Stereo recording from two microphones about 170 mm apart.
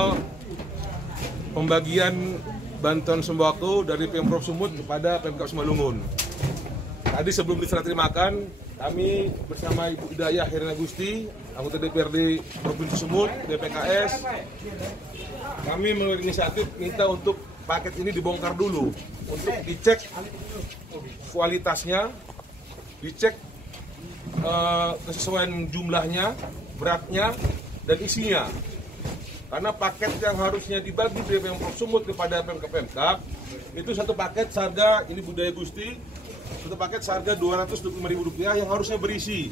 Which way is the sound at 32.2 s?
10° left (ahead or behind).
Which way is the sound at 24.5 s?
10° left (ahead or behind).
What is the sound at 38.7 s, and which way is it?
Speech, 50° right (ahead or behind).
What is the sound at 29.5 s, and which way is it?
Speech, 10° left (ahead or behind).